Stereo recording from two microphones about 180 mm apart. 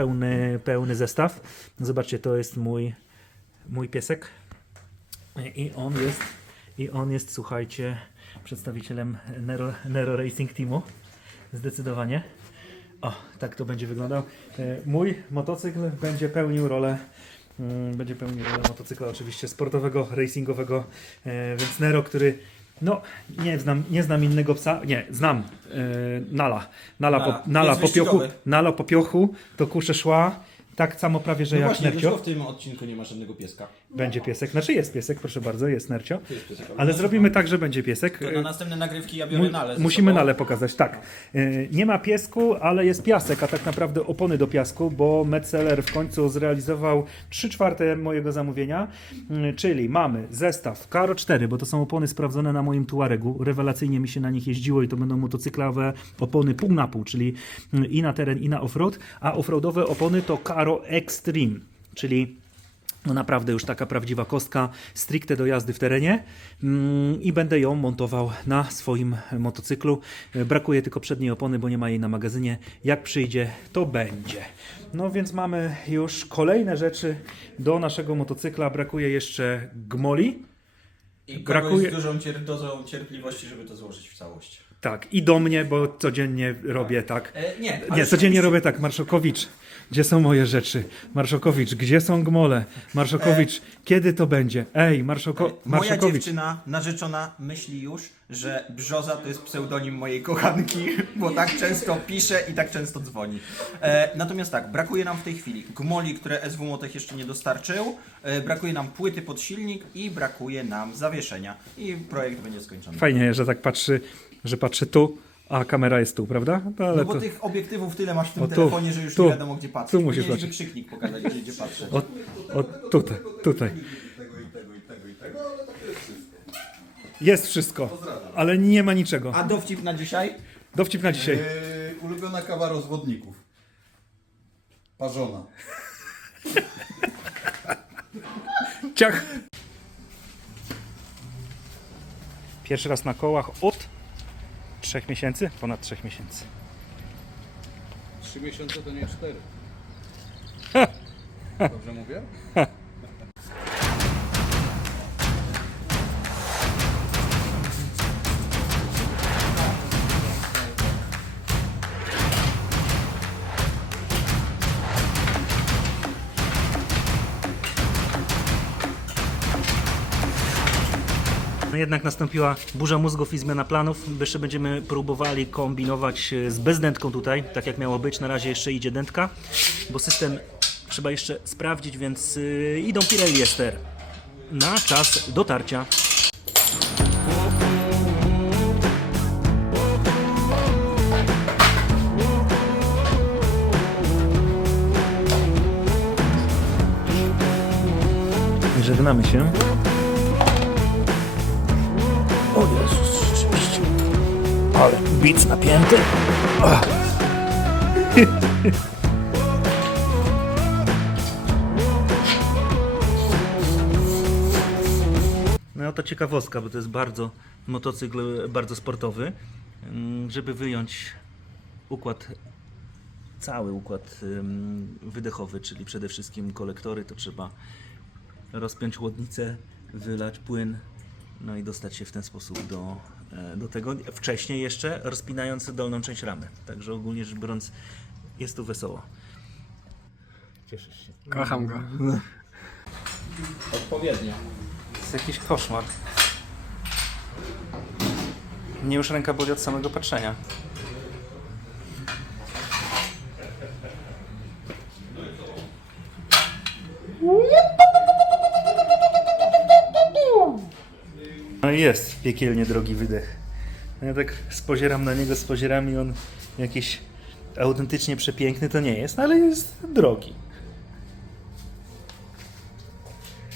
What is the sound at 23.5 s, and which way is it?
Speech, centre (ahead or behind).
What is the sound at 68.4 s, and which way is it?
Speech, centre (ahead or behind).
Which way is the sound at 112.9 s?
Centre (ahead or behind).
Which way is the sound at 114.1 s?
Centre (ahead or behind).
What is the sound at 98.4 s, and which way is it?
Speech, 10° right (ahead or behind).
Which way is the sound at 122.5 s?
10° right (ahead or behind).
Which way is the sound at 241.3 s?
10° right (ahead or behind).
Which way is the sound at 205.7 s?
Centre (ahead or behind).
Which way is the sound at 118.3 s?
Centre (ahead or behind).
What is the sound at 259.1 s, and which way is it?
Music, centre (ahead or behind).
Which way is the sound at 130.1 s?
Centre (ahead or behind).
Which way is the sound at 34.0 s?
Centre (ahead or behind).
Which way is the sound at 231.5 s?
5° left (ahead or behind).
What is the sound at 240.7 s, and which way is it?
Speech, 15° left (ahead or behind).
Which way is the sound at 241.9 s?
15° left (ahead or behind).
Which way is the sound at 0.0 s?
5° left (ahead or behind).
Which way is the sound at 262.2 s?
5° right (ahead or behind).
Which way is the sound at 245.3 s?
10° left (ahead or behind).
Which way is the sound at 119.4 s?
15° right (ahead or behind).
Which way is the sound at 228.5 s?
10° left (ahead or behind).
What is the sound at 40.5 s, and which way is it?
Speech, 15° right (ahead or behind).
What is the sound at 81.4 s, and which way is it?
A man's voice, 5° right (ahead or behind).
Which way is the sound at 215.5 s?
5° right (ahead or behind).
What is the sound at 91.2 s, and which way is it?
Speech, 5° left (ahead or behind).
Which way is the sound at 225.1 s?
Centre (ahead or behind).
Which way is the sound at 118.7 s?
20° right (ahead or behind).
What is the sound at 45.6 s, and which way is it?
Speech, 5° right (ahead or behind).